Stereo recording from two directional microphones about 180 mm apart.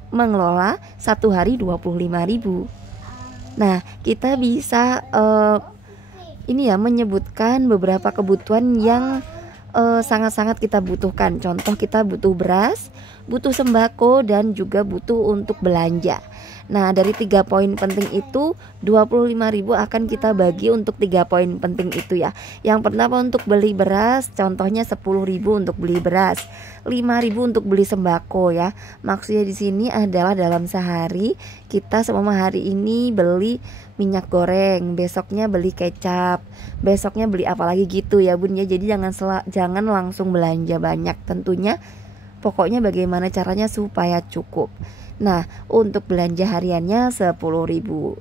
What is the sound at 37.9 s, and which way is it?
A woman's voice, 25° right (ahead or behind).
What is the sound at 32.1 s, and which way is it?
A woman's voice, 15° right (ahead or behind).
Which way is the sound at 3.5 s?
15° right (ahead or behind).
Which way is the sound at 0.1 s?
25° right (ahead or behind).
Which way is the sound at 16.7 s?
20° right (ahead or behind).